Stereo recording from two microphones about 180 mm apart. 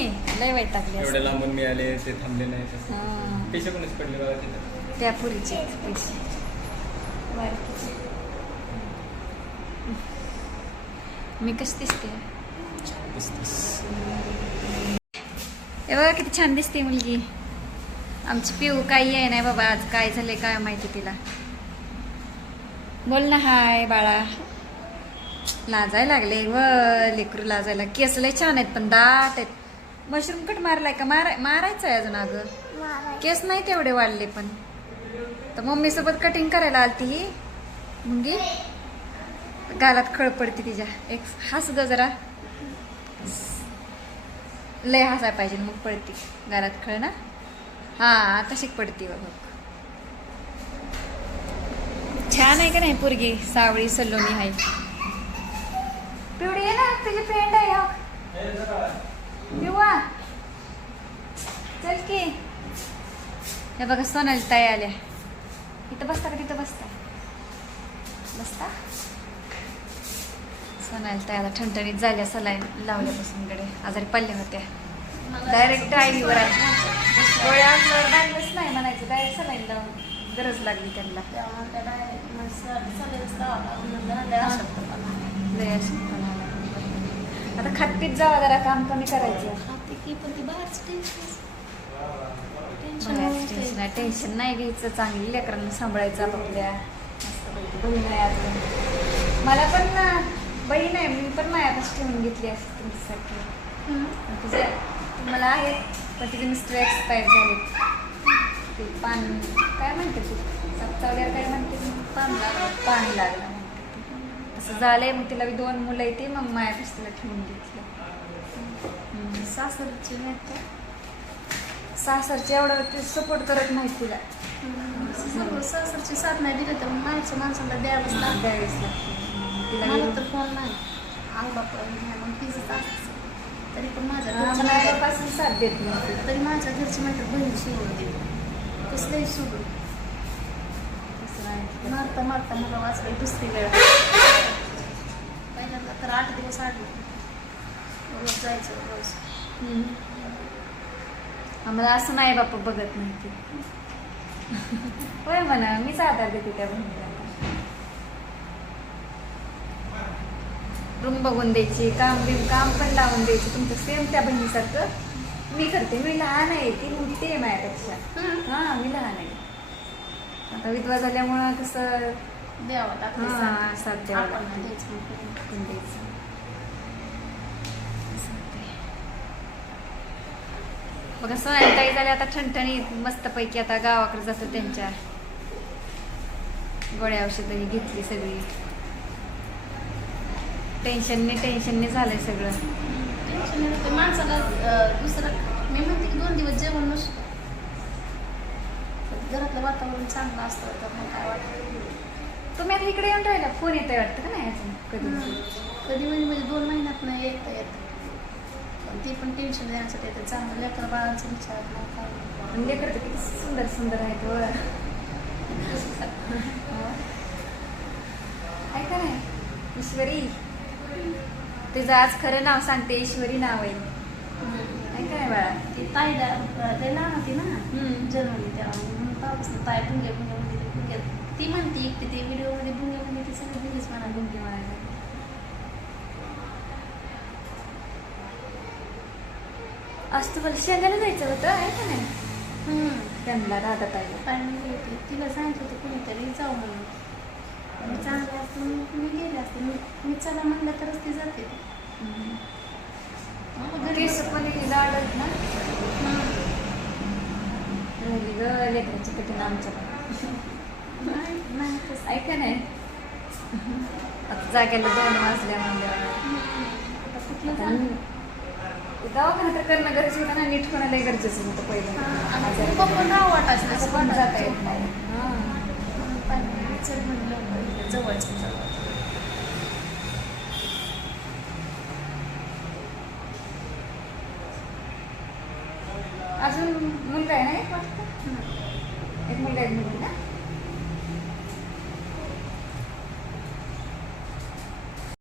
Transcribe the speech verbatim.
लय वैतागले. एवढ्या लांबून मिळाले ते थांबले नाही. पैसे कोणच पडले बघा तिथे त्या पुरीचे पैसे. मी कशी दिसते? हे बघा किती छान दिसते मुलगी आमची पिऊ. काही आहे नाही बाबा आज काय झाले काय माहिती तिला. बोल ना हाय बाळा. लाजायला लागले व लेकरू लाजायला. केस लय छान आहेत पण दाट आहेत. मशरूम कट मारलाय का? माराय मारायचं आहे अजून. अगं केस नाही तेवढे वाढले पण. तर मम्मी सोबत कटिंग करायला आलती ही मुंगी. गालात खळ पडते तिच्या. एक हस ग जरा. लय हसाय पाहिजे मग पडते गालात खळ ना. हा तशीच पडते बघ. छान आहे का नाही पोरगी? सावळी सलोनी आहे. पिवडी आहे ना तुझी फ्रेंड आहे. पिवा चल की. हे बघा सोनाली ताई आल्या. इथं बसता का तिथं बसता? बसता. सोनाली ताई आता ठणठणीत झाल्या सलाईन लावल्यापासून कडे. आजारी पडल्या होत्या. डायरेक्ट आईवर आहे. गोळ्या असल्यावर बांधलंच नाही म्हणायचं. डायरेक्ट सलाईन लावून गरज लागली त्यांना. आता खात्तीत जावा जरा काम कमी करायचं. टेन्शन नाही घ्यायचं. चांगली लेकरांना सांभाळायचं आपापल्या. बहीण आहे अजून. मला पण बहीण आहे. मी पण मायापास ठेवून घेतली असते तुमच्यासाठी. तुझ्या मला आहेत पण तिचे मिस्टर एक्सपायर झाले. ते पान काय म्हणते तू सप्तावल्यावर काय म्हणते? पान लागलं पाणी लागलं म्हणते. असं झालंय. मग तिला दोन मुलं येते. मग मायापास तिला ठेवून घेतलं. सासरची नाही का? सासरची एवढं ते सपोर्ट करत नाही तिला. सासरची साथ नाही दिली तर मायच्या माणसाला द्यावंच लागतं. द्यावीच लागते तिला. तर फोन नाही आई बापा मग तिचं असं तरी पण माझ्या आईपासून साथ देत नव्हती. तरी माझ्या घरची माझ्या बहीण सोडून दिली. कसलंही सोडून मारता मारता मला वाचलं दुसरी वेळा. पहिल्यांदा तर आठ दिवस आले. रोज जायचं रोज. आम्हाला असं नाही बापा बघत नाही ती. होय म्हणा मीच आधार देते त्या बहिणीला. रूम बघून द्यायची. काम बिम काम पण लावून द्यायची. तुमचं सेम त्या बहिणीसारखं मी करते. मी लहान आहे ती मोठी आहे माझ्यापेक्षा. हा मी लहान आहे. आता विधवा झाल्यामुळं कसं द्यावं लागतं. साथ द्यावं लागतं. द्यायचं. बघा सोनाली ताई झाले आता ठणठणीत मस्तपैकी. आता गावाकडे जातो त्यांच्या. गोळ्या औषधही घेतली सगळी. टेन्शनने टेन्शनने झालंय सगळं. टेन्शन माणसाला दुसरं मी म्हणते की दोन दिवस जेवण नसतं. घरातलं वातावरण चांगलं असतं तर मग काय वाटतं. तुम्ही आता इकडे येऊन राहिला. फोन येतोय वाटतं का नाही अजून? कधी कधी म्हणजे म्हणजे दोन महिन्यात नाही येतं येतं. पण ते पण टेन्शन देण्यासाठी येतं. चांगलं लेकर बाळांचं विचार नाही काय. लेकर तर किती सुंदर सुंदर आहेत व आहे का नाही? ईश्वरी तिचं आज खरं नाव सांगते. ईश्वरी नाव आहे. काय काय बाळा? ती ताई लहान होती ना जन्मली तेव्हा ताई भुंगे भुंगे म्हणजे ती म्हणते की ते व्हिडिओमध्ये भुंगे भुंगे ती सगळी भुंगेच म्हणा. भुंगे म्हणायला आज तुम्हाला शेंगायला जायचं होतं आहे का नाही? त्यांना राधा ताईला काय म्हणली होती. तिला सांगितलं होतं कुणीतरी जाऊ म्हणून. चांगलं असतं मी गेले असते. मी चला म्हणलं तरच ती जाते. केस पण लाडत ना राहिली ग लेकराची कठीण आमच्या ऐका नाही. आता जाग्याला दोन वाजल्या म्हणजे दवाखाना तर करणं गरजेचं होतं ना. नीट कोणाला गरजेचं होतं पहिलं. पण नाव वाटायचं असं पण जाता येत नाही. चल म्हणलं जवळचं जवळ. अजून मुलगा आहे ना एक वाटतं. एक मुलगा एक मुलगी ना.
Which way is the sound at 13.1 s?
25° right (ahead or behind).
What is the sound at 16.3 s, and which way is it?
A woman's voice, 35° right (ahead or behind).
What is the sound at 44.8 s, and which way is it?
A woman's voice, 15° right (ahead or behind).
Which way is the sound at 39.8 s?
15° right (ahead or behind).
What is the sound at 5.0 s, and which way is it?
A woman's voice, 15° right (ahead or behind).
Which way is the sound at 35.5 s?
15° right (ahead or behind).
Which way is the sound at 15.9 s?
20° right (ahead or behind).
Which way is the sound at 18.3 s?
Centre (ahead or behind).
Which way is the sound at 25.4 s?
25° right (ahead or behind).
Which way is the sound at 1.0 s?
75° right (ahead or behind).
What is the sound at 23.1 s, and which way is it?
A woman's voice, 35° right (ahead or behind).